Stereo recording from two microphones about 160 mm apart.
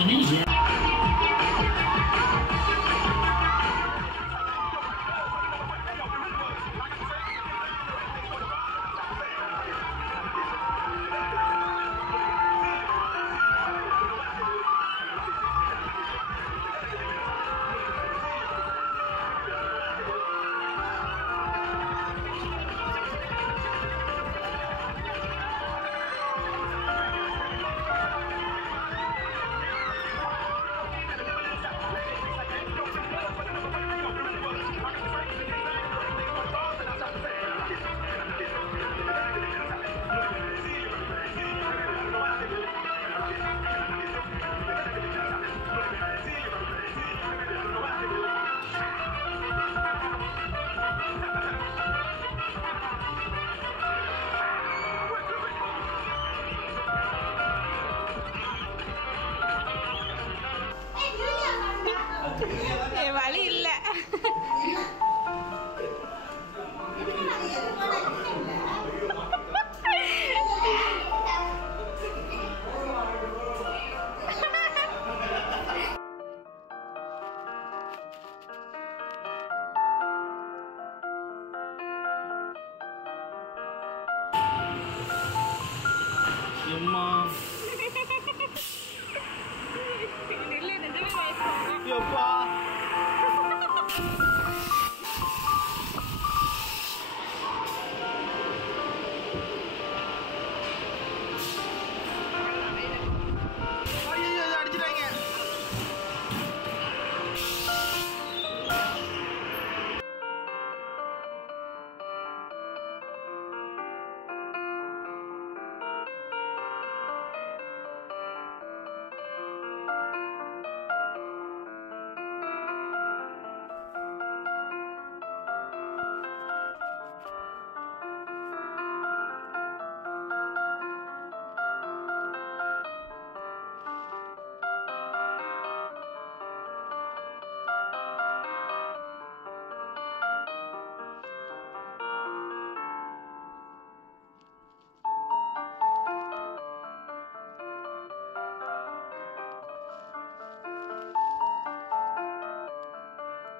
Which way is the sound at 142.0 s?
30° left (ahead or behind).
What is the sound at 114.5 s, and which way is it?
Music, 35° left (ahead or behind).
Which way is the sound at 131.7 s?
25° left (ahead or behind).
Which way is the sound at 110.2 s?
40° left (ahead or behind).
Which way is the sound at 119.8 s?
35° left (ahead or behind).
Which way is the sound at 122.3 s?
35° left (ahead or behind).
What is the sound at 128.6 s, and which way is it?
Music, 25° left (ahead or behind).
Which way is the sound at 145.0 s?
30° left (ahead or behind).